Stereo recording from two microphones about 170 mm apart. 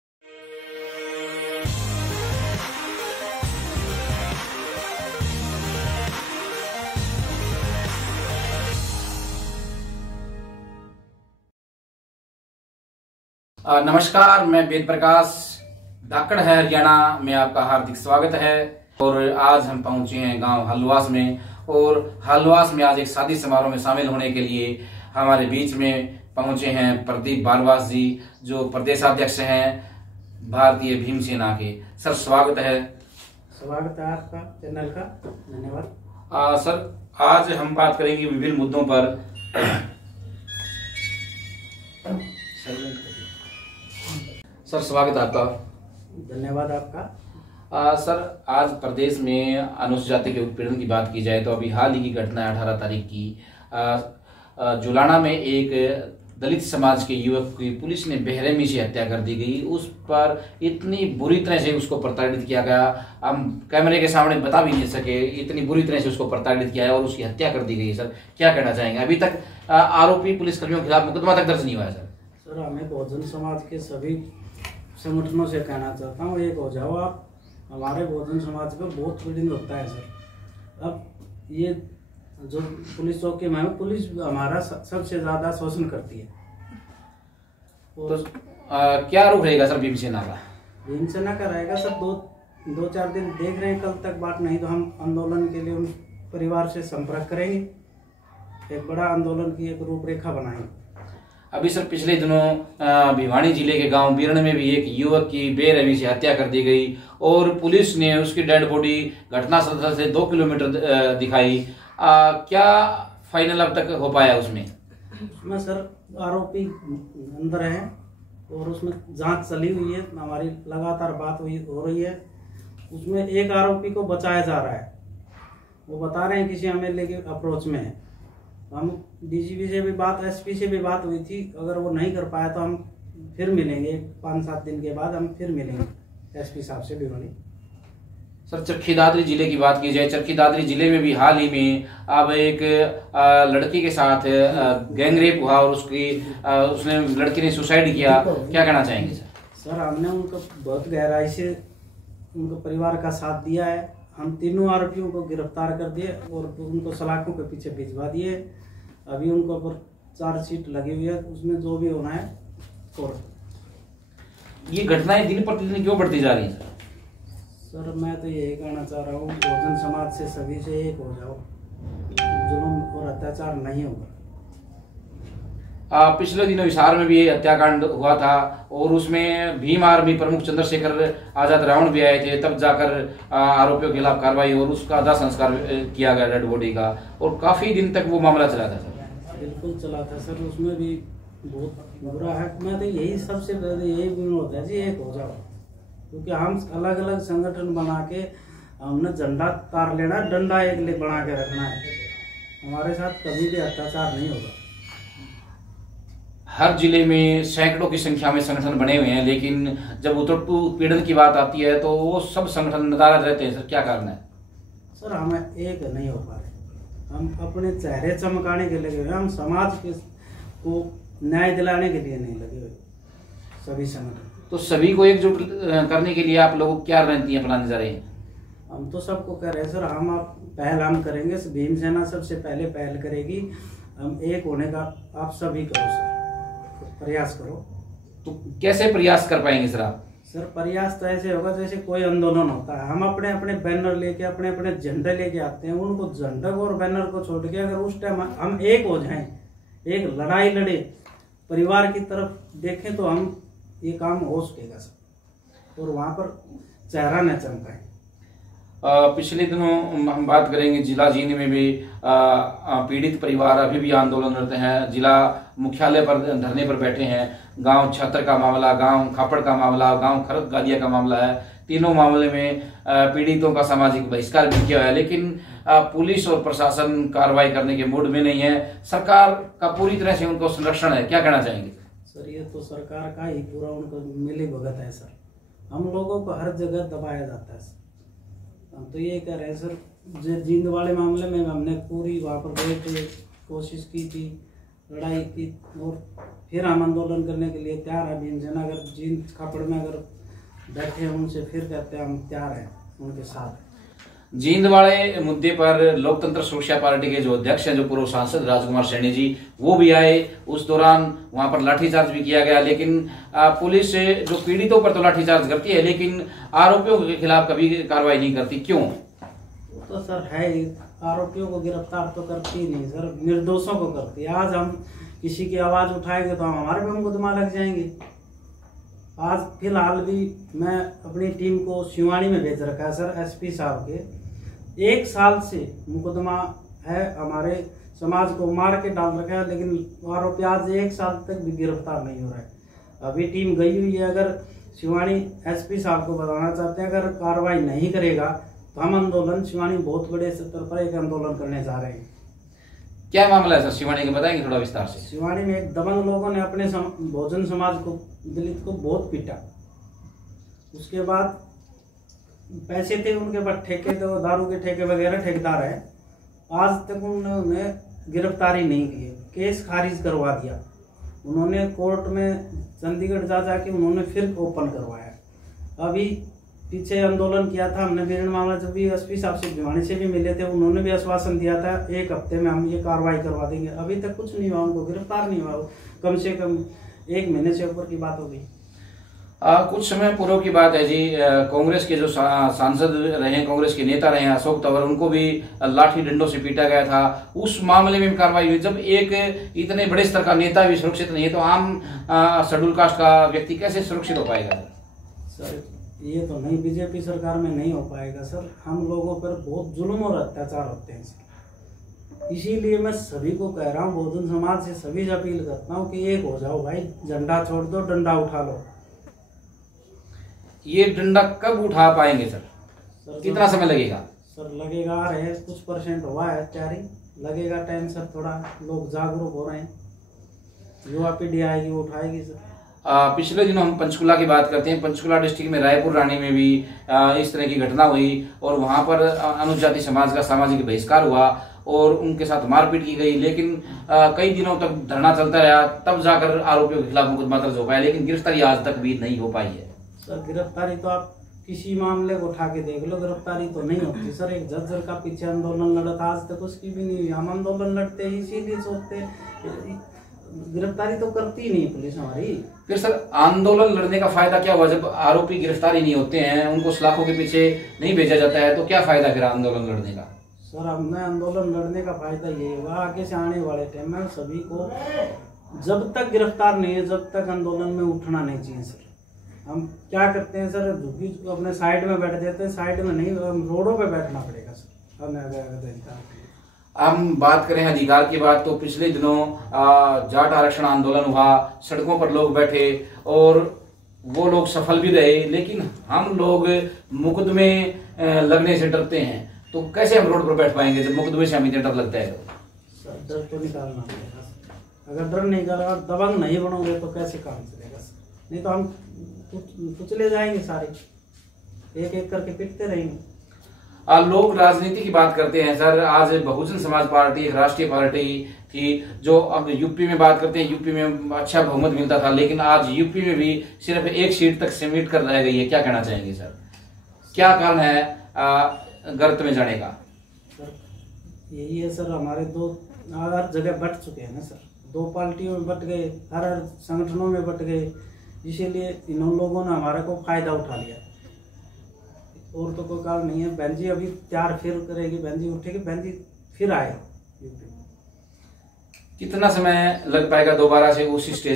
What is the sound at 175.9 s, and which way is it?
A man's voice, 5° right (ahead or behind).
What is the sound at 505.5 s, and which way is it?
Speech, centre (ahead or behind).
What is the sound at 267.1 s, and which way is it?
A man's voice, 15° right (ahead or behind).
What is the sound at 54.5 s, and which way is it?
Speech, 5° right (ahead or behind).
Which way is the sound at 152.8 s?
5° left (ahead or behind).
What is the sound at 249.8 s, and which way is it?
Speech, 5° left (ahead or behind).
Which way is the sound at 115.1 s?
10° left (ahead or behind).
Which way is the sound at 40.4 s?
10° left (ahead or behind).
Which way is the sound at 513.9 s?
10° right (ahead or behind).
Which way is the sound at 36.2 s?
10° right (ahead or behind).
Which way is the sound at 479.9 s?
5° left (ahead or behind).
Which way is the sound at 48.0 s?
10° right (ahead or behind).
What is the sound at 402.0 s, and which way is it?
A man's voice, 5° right (ahead or behind).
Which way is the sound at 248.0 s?
5° left (ahead or behind).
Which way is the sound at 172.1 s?
85° right.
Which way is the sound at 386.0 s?
5° left (ahead or behind).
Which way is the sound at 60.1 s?
5° right (ahead or behind).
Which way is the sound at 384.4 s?
5° left (ahead or behind).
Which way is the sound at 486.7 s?
15° right (ahead or behind).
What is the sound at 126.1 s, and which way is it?
A man's voice, 5° left (ahead or behind).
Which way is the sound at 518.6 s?
5° right (ahead or behind).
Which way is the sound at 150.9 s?
5° left (ahead or behind).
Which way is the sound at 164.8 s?
5° right (ahead or behind).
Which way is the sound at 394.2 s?
15° right (ahead or behind).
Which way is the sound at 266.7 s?
5° right (ahead or behind).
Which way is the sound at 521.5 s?
Centre (ahead or behind).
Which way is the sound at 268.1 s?
5° right (ahead or behind).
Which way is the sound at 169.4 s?
90° right.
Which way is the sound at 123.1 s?
5° left (ahead or behind).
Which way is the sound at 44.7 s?
Centre (ahead or behind).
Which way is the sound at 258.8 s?
10° right (ahead or behind).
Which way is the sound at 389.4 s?
Centre (ahead or behind).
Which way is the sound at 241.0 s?
5° left (ahead or behind).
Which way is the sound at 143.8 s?
Centre (ahead or behind).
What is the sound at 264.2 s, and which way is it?
A man's voice, centre (ahead or behind).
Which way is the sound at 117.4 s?
5° left (ahead or behind).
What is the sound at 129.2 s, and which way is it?
A man's voice, 5° left (ahead or behind).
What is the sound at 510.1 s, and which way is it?
Speech, centre (ahead or behind).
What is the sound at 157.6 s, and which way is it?
Speech, 5° left (ahead or behind).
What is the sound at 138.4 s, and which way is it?
Speech, 5° right (ahead or behind).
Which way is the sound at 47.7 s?
5° right (ahead or behind).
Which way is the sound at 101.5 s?
10° right (ahead or behind).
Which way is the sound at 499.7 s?
15° right (ahead or behind).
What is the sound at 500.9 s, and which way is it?
Speech, centre (ahead or behind).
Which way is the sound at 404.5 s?
85° right.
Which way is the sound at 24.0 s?
10° right (ahead or behind).